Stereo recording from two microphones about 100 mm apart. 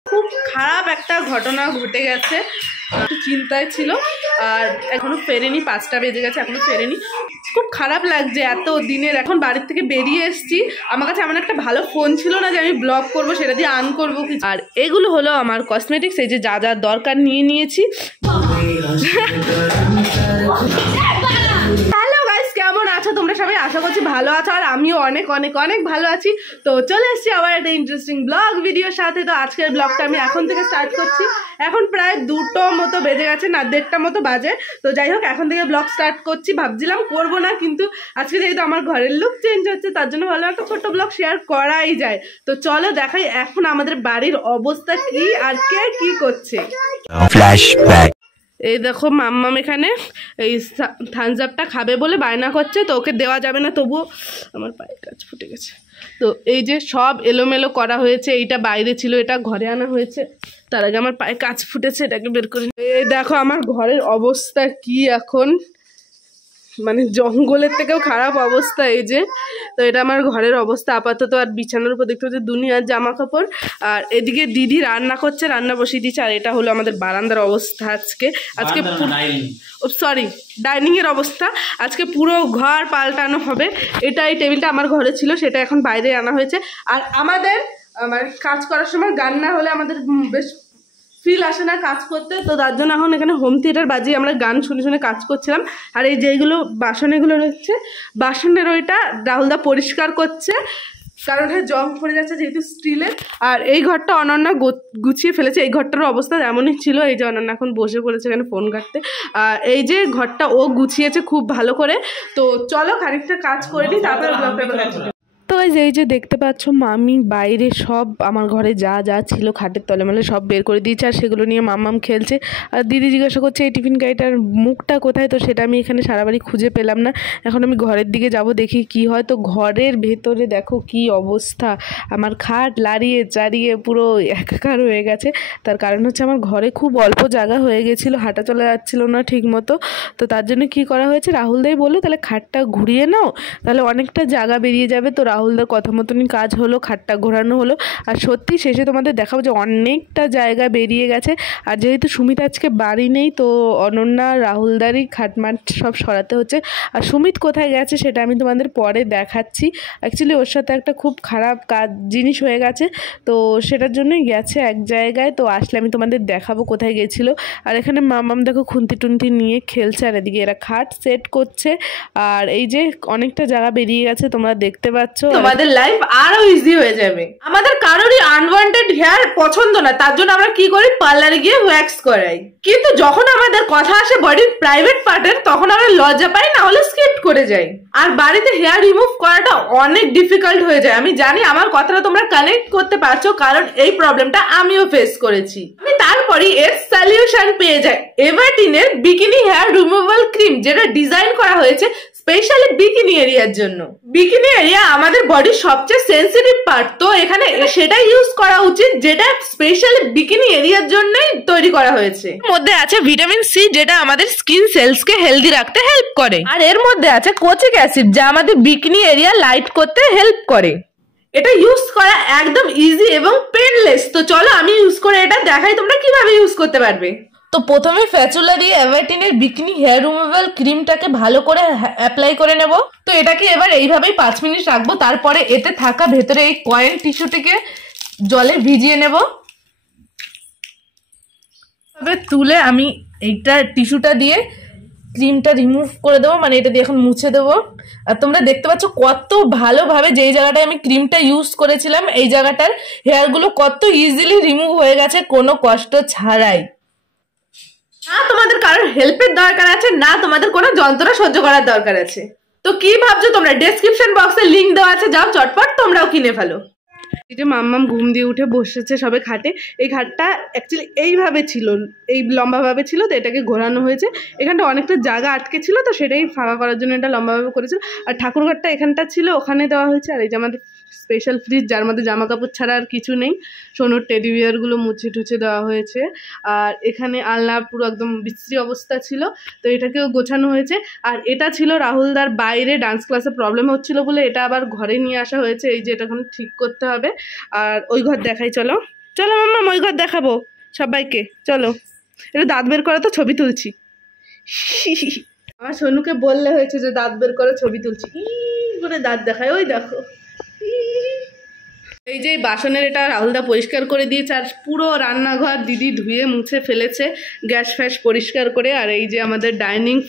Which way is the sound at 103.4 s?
5° right (ahead or behind).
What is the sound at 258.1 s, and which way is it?
A woman's voice, 5° left (ahead or behind).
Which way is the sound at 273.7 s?
40° right (ahead or behind).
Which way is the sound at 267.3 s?
10° right (ahead or behind).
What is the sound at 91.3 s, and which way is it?
A woman's voice, 5° right (ahead or behind).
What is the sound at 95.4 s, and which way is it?
Speech, 10° right (ahead or behind).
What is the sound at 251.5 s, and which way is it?
A woman's voice, 60° right (ahead or behind).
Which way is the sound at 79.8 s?
10° left (ahead or behind).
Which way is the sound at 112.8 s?
15° right (ahead or behind).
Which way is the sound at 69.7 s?
5° right (ahead or behind).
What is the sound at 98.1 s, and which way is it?
Speech, 15° right (ahead or behind).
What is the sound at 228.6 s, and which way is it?
A woman's voice, 65° right (ahead or behind).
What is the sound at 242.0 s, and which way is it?
A woman's voice, 15° right (ahead or behind).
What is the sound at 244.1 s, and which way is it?
A woman's voice, 55° right (ahead or behind).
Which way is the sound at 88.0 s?
15° right (ahead or behind).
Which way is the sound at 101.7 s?
10° right (ahead or behind).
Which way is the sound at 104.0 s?
10° left (ahead or behind).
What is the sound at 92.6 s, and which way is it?
A woman's voice, 25° left (ahead or behind).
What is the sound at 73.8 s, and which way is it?
Speech, centre (ahead or behind).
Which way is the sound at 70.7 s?
5° left (ahead or behind).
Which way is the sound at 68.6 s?
15° left (ahead or behind).